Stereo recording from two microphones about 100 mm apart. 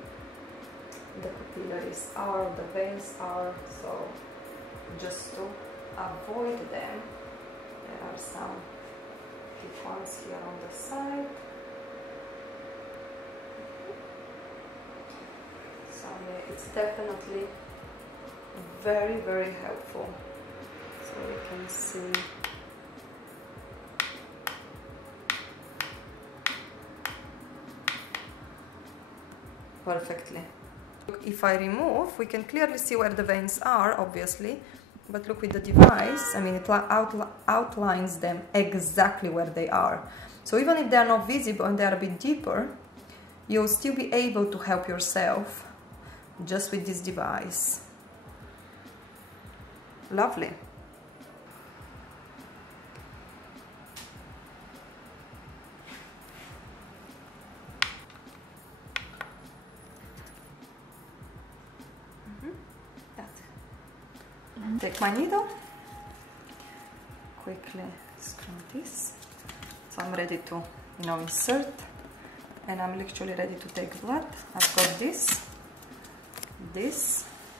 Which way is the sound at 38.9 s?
35° left (ahead or behind).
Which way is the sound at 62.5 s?
5° left (ahead or behind).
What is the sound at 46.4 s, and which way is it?
A woman's voice, 25° left (ahead or behind).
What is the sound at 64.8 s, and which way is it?
Speech, 30° right (ahead or behind).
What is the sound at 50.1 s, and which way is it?
A woman's voice, 35° left (ahead or behind).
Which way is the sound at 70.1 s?
20° right (ahead or behind).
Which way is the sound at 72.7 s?
20° right (ahead or behind).